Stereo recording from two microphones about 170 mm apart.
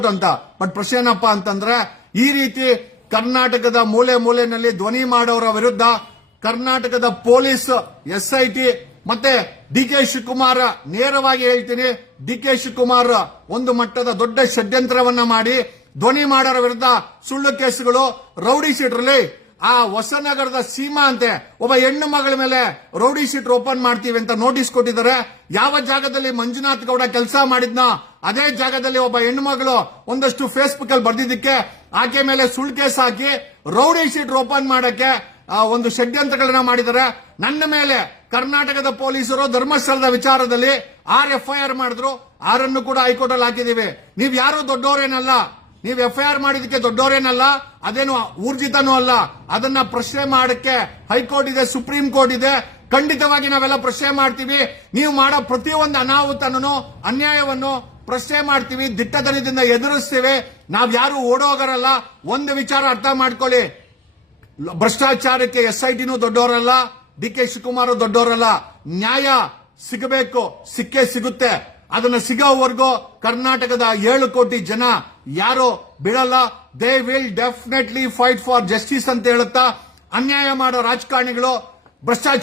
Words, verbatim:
ಅಂತ. ಬಟ್ ಪ್ರಶ್ನೆ ಏನಪ್ಪಾ ಅಂತಂದ್ರೆ, ಈ ರೀತಿ ಕರ್ನಾಟಕದ ಮೂಲೆ ಮೂಲೆಯಲ್ಲಿ ಧ್ವನಿ ಮಾಡೋರ ವಿರುದ್ಧ ಕರ್ನಾಟಕದ ಪೊಲೀಸ್, ಎಸ್ ಐ ಟಿ ಮತ್ತೆ ಡಿ ಕೆ ಶಿವಕುಮಾರ್, ನೇರವಾಗಿ ಹೇಳ್ತೀನಿ, ಡಿ ಕೆ ಶಿವಕುಮಾರ್ ಒಂದು ಮಟ್ಟದ ದೊಡ್ಡ ಷಡ್ಯಂತ್ರವನ್ನ ಮಾಡಿ ಧ್ವನಿ ಮಾಡೋರ ವಿರುದ್ಧ ಸುಳ್ಳು ಕೇಸುಗಳು, ರೌಡಿ ಶೀಟ್ರಲ್ಲಿ ಆ ಹೊಸನಗರದ ಸೀಮಾ ಅಂತೆ ಒಬ್ಬ ಹೆಣ್ಣು ಮಗಳ ಮೇಲೆ ರೌಡಿ ಶೀಟ್ ಓಪನ್ ಮಾಡ್ತೀವಿ ಅಂತ ನೋಟಿಸ್ ಕೊಟ್ಟಿದ್ದಾರೆ. ಯಾವ ಜಾಗದಲ್ಲಿ ಮಂಜುನಾಥ್ ಗೌಡ ಕೆಲಸ ಮಾಡಿದ್ನ ಅದೇ ಜಾಗದಲ್ಲಿ ಒಬ್ಬ ಹೆಣ್ಣು ಮಗಳು ಒಂದಷ್ಟು ಫೇಸ್ಬುಕ್ ಅಲ್ಲಿ ಬರ್ದಿದ್ದಕ್ಕೆ ಆಕೆ ಮೇಲೆ ಸುಳ್ಳು ಕೇಸ್ ಹಾಕಿ ರೌಡಿ ಶೀಟ್ ಓಪನ್ ಮಾಡಕ್ಕೆ ಒಂದು ಷಡ್ಯಂತ್ರಗಳನ್ನ ಮಾಡಿದ್ದಾರೆ. ನನ್ನ ಮೇಲೆ ಕರ್ನಾಟಕದ ಪೊಲೀಸರು ಧರ್ಮಸ್ಥಳದ ವಿಚಾರದಲ್ಲಿ ಆರ್ ಎಫ್ ಐ ಆರ್ ಮಾಡಿದ್ರು. ಆರನ್ನು ಕೂಡ ಹೈಕೋರ್ಟ್ ಅಲ್ಲಿ ಹಾಕಿದೀವಿ. ನೀವ್ ಯಾರು ದೊಡ್ಡವರೇನಲ್ಲ, ನೀವ್ ಎಫ್ ಐ ಆರ್ ಮಾಡಿದಕ್ಕೆ ದೊಡ್ಡವರೇನಲ್ಲ, ಅದೇನು ಊರ್ಜಿತನೂ ಅಲ್ಲ. ಅದನ್ನ ಪ್ರಶ್ನೆ ಮಾಡಕ್ಕೆ ಹೈಕೋರ್ಟ್ ಇದೆ, ಸುಪ್ರೀಂ ಕೋರ್ಟ್ ಇದೆ. ಖಂಡಿತವಾಗಿ ನಾವೆಲ್ಲ ಪ್ರಶ್ನೆ ಮಾಡ್ತೀವಿ. ನೀವು ಮಾಡೋ ಪ್ರತಿಯೊಂದು ಅನಾಹುತನೂ, ಅನ್ಯಾಯವನ್ನು ಪ್ರಶ್ನೆ ಮಾಡ್ತೀವಿ, ದಿಟ್ಟತನದಿಂದ ಎದುರಿಸ್ತೀವಿ. ನಾವ್ ಯಾರು ಓಡೋಗರಲ್ಲ. ಒಂದು ವಿಚಾರ ಅರ್ಥ ಮಾಡ್ಕೊಳ್ಳಿ, ಭ್ರಷ್ಟಾಚಾರಕ್ಕೆ S I ಟಿನೂ ದೊಡ್ಡವರಲ್ಲ, D K Shivakumar ದೊಡ್ಡವರಲ್ಲ. ನ್ಯಾಯ ಸಿಗಬೇಕು, ಸಿಕ್ಕೇ ಸಿಗುತ್ತೆ. ಅದನ್ನ ಸಿಗೋವರೆಗೂ ಕರ್ನಾಟಕದ ಏಳು ಕೋಟಿ ಜನ ಯಾರು ಬಿಡಲ್ಲ. They will definitely fight for justice ಅಂತ ಹೇಳುತ್ತಾ, ಅನ್ಯಾಯ ಮಾಡೋ ರಾಜಕಾರಣಿಗಳು, ಭ್ರಷ್ಟಾಚಾರ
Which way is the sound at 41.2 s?
20° left (ahead or behind).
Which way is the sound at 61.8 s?
20° left (ahead or behind).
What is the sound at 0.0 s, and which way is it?
A man's voice, 20° left (ahead or behind).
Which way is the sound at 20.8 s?
20° left (ahead or behind).